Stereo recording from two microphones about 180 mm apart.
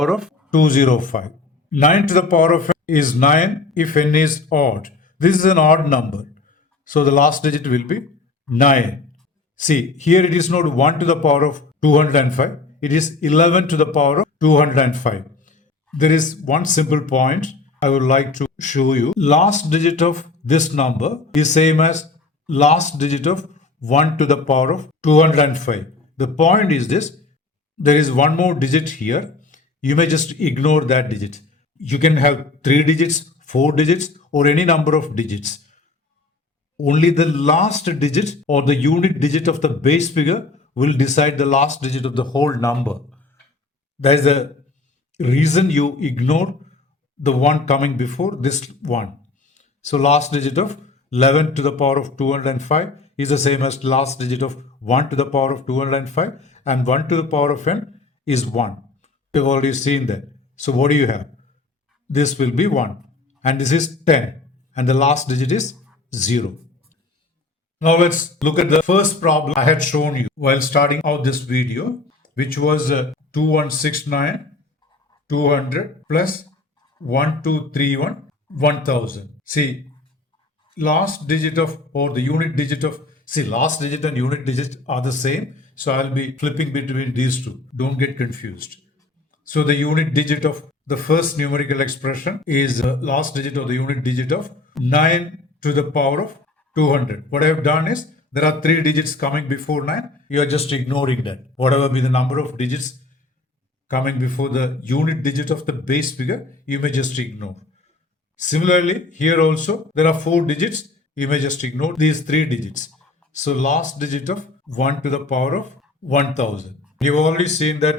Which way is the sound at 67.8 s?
45° left (ahead or behind).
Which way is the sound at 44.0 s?
35° left (ahead or behind).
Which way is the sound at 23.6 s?
40° left (ahead or behind).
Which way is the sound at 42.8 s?
5° left (ahead or behind).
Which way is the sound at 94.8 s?
50° left (ahead or behind).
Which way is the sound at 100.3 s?
35° left (ahead or behind).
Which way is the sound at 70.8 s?
50° left (ahead or behind).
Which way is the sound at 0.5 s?
50° left (ahead or behind).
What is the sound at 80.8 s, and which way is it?
Speech, 50° left (ahead or behind).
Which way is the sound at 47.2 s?
40° left (ahead or behind).